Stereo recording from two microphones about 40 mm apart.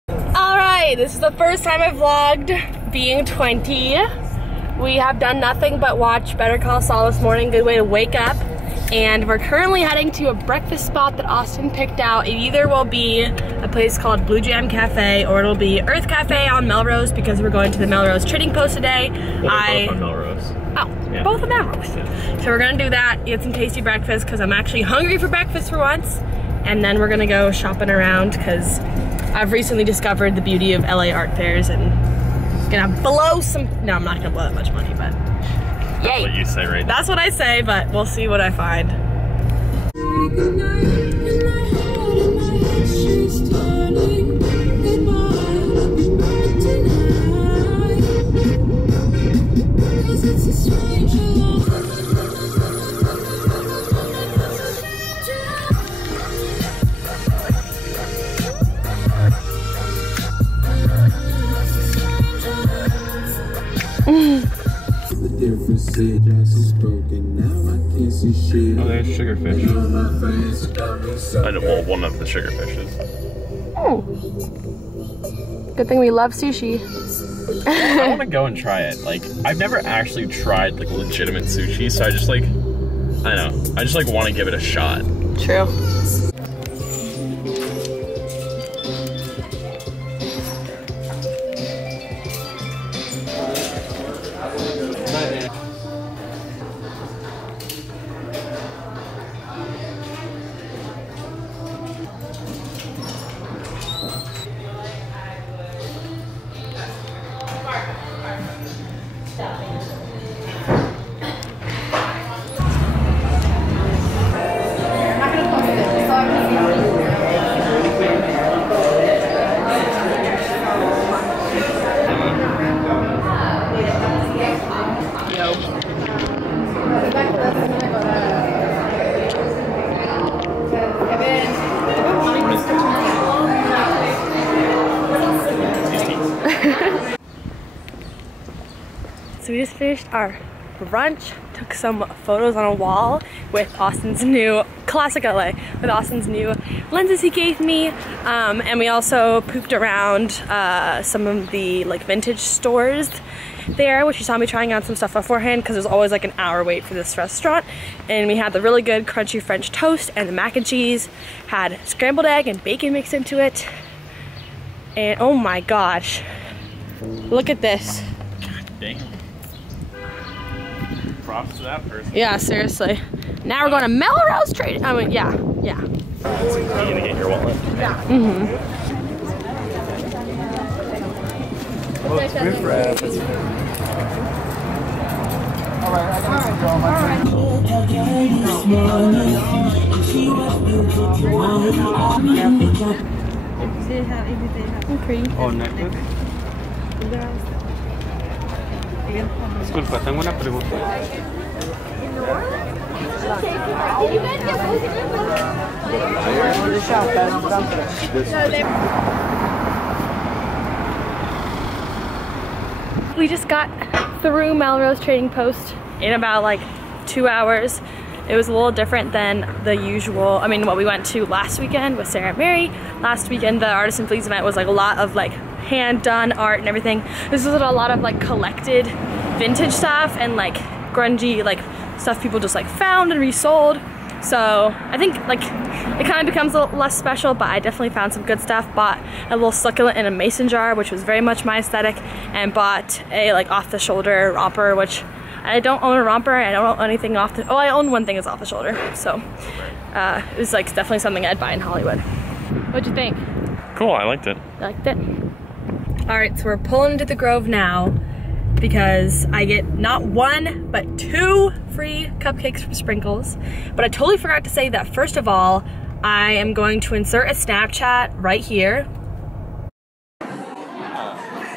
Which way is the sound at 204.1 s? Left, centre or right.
Right.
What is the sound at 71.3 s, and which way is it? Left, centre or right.
Speech, right.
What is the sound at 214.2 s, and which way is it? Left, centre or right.
A woman's voice, right.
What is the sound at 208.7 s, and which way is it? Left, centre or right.
Vehicle, right.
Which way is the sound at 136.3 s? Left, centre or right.
Centre.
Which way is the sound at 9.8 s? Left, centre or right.
Right.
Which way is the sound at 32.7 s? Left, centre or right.
Right.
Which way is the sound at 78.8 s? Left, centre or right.
Centre.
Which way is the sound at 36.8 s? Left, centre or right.
Centre.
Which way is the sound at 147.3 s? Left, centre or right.
Centre.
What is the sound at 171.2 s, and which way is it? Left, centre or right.
Speech, right.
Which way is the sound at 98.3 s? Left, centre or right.
Centre.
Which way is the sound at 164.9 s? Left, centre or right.
Left.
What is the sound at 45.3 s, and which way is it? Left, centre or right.
Music, centre.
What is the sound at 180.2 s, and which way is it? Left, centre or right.
Run, right.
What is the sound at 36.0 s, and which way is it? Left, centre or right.
Speech, right.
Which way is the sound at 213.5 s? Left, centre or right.
Right.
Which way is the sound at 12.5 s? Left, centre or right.
Centre.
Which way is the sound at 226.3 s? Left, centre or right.
Centre.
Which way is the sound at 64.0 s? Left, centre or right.
Centre.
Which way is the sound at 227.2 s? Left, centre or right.
Centre.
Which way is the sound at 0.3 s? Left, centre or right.
Centre.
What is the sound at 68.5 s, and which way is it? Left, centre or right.
Speech, centre.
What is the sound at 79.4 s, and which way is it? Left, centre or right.
Speech, right.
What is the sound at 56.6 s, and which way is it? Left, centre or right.
Music, left.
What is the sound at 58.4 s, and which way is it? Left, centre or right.
Music, left.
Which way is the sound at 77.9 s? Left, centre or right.
Centre.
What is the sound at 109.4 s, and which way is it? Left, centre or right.
Music, centre.